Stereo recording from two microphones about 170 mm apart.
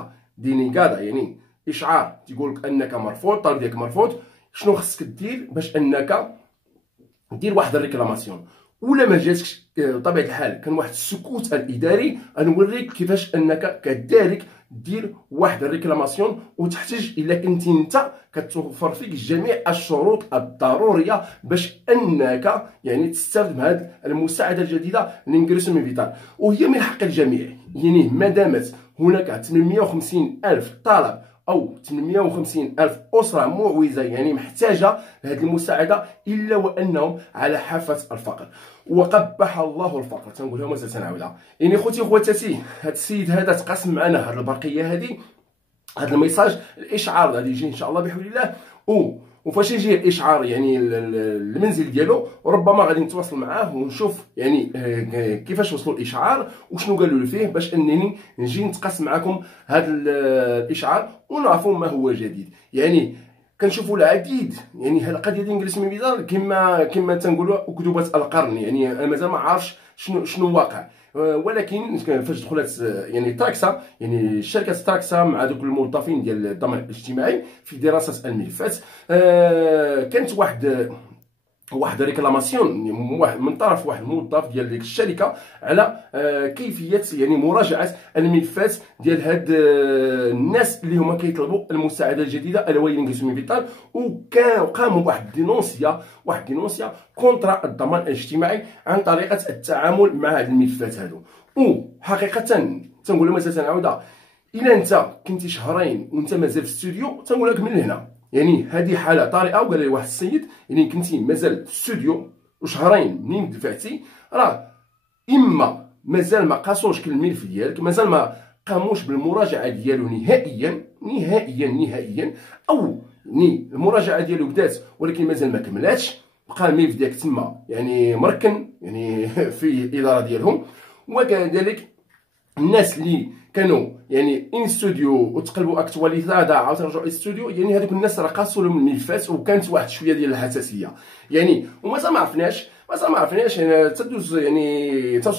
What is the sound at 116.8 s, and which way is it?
Speech, 20° right (ahead or behind).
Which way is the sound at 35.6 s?
10° right (ahead or behind).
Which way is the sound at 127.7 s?
10° right (ahead or behind).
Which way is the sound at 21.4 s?
10° right (ahead or behind).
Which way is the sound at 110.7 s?
10° right (ahead or behind).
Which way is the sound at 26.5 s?
10° right (ahead or behind).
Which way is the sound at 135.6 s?
10° right (ahead or behind).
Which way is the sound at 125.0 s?
15° right (ahead or behind).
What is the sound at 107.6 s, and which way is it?
Speech, 10° right (ahead or behind).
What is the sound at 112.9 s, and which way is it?
Speech, 10° right (ahead or behind).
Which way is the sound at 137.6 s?
15° right (ahead or behind).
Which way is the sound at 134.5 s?
20° right (ahead or behind).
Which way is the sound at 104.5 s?
10° right (ahead or behind).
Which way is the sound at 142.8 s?
15° right (ahead or behind).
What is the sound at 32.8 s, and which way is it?
Speech, 20° right (ahead or behind).